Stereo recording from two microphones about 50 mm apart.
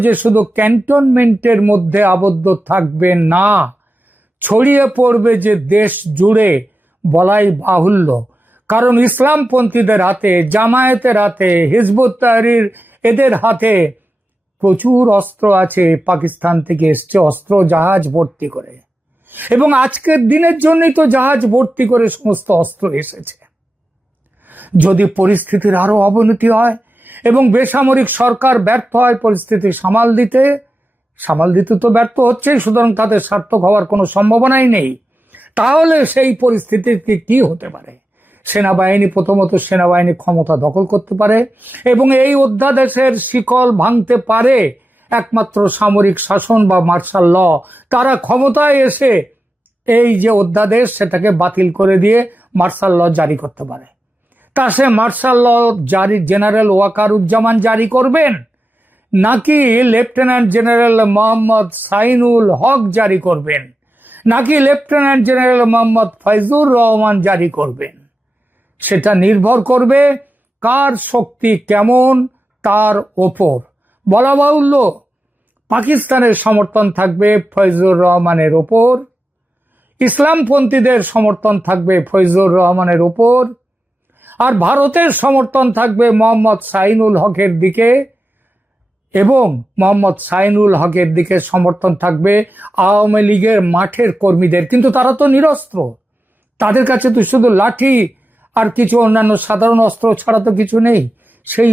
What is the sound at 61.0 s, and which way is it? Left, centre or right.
Speech, right.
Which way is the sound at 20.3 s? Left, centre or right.
Right.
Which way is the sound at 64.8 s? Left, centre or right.
Right.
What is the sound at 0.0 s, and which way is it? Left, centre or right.
Speech, right.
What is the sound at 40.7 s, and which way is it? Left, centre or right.
Speech, right.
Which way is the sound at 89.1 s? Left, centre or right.
Right.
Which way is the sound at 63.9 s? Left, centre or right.
Right.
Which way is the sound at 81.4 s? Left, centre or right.
Right.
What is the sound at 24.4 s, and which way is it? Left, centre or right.
Speech, right.